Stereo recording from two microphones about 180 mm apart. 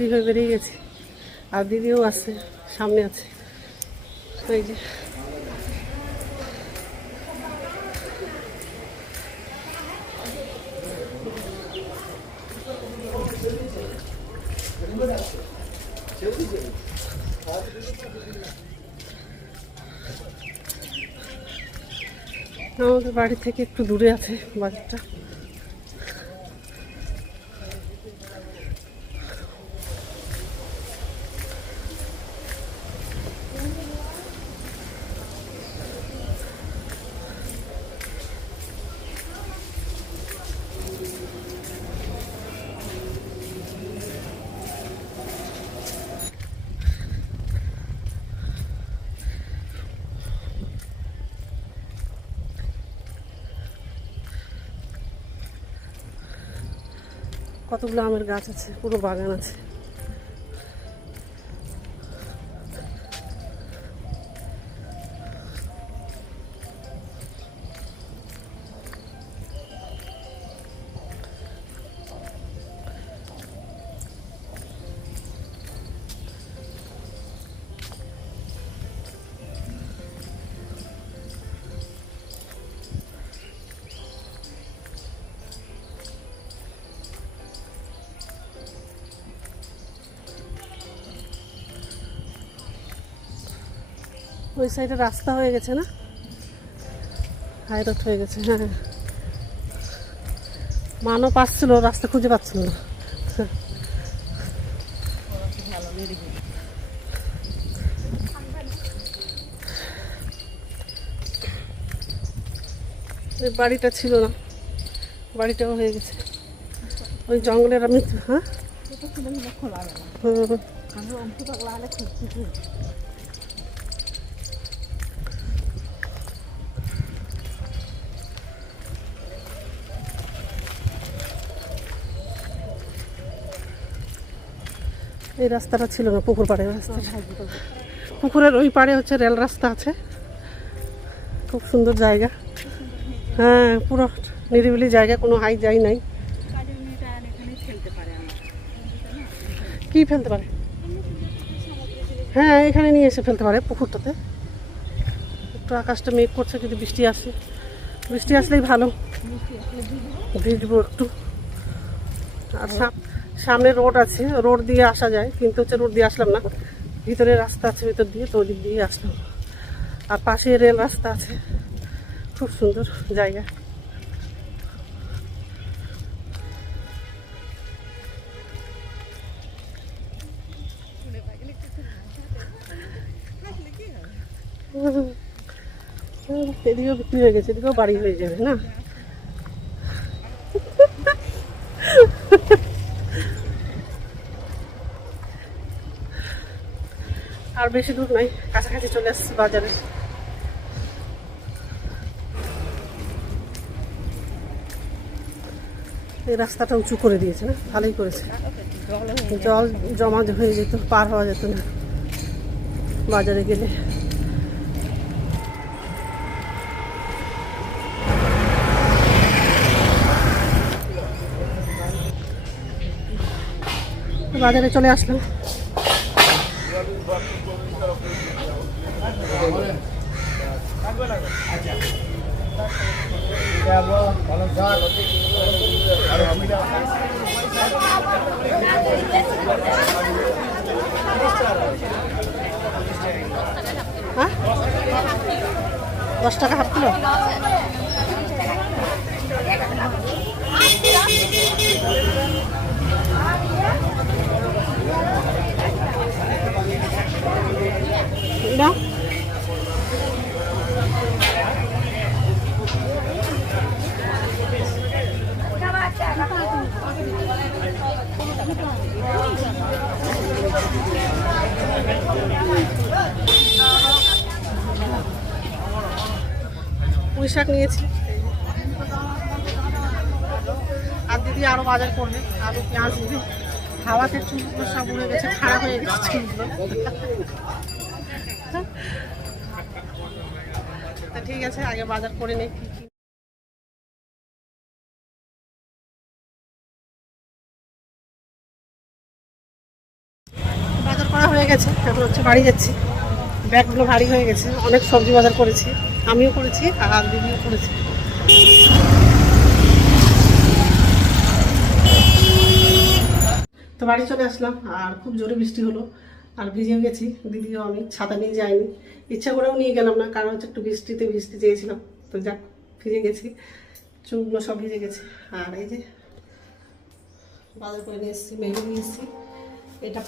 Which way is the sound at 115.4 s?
Centre (ahead or behind).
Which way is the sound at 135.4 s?
15° right (ahead or behind).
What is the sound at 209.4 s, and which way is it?
Speech, 15° right (ahead or behind).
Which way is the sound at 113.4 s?
Centre (ahead or behind).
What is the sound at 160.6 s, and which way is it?
Speech, 10° right (ahead or behind).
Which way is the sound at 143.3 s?
15° right (ahead or behind).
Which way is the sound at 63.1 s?
5° left (ahead or behind).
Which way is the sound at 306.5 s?
10° right (ahead or behind).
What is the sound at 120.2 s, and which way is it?
Speech, 20° right (ahead or behind).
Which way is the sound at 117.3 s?
10° right (ahead or behind).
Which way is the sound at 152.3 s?
5° right (ahead or behind).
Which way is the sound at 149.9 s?
5° right (ahead or behind).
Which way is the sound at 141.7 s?
15° right (ahead or behind).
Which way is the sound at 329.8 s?
30° left (ahead or behind).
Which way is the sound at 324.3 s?
Centre (ahead or behind).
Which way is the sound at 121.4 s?
55° left (ahead or behind).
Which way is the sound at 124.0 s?
45° left (ahead or behind).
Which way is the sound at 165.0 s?
10° right (ahead or behind).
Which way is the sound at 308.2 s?
20° left (ahead or behind).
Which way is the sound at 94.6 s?
15° right (ahead or behind).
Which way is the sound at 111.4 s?
15° right (ahead or behind).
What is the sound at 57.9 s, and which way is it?
A woman's voice, 10° right (ahead or behind).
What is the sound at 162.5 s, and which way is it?
Speech, 15° right (ahead or behind).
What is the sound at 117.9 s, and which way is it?
Speech, 15° right (ahead or behind).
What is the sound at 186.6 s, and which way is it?
Speech, 20° right (ahead or behind).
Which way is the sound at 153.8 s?
20° right (ahead or behind).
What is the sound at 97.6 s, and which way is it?
A woman's voice, 20° right (ahead or behind).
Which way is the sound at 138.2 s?
5° right (ahead or behind).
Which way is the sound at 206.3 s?
15° right (ahead or behind).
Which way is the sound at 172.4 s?
15° right (ahead or behind).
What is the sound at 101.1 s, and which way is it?
Speech, 10° right (ahead or behind).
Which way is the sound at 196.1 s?
10° right (ahead or behind).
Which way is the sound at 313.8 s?
5° right (ahead or behind).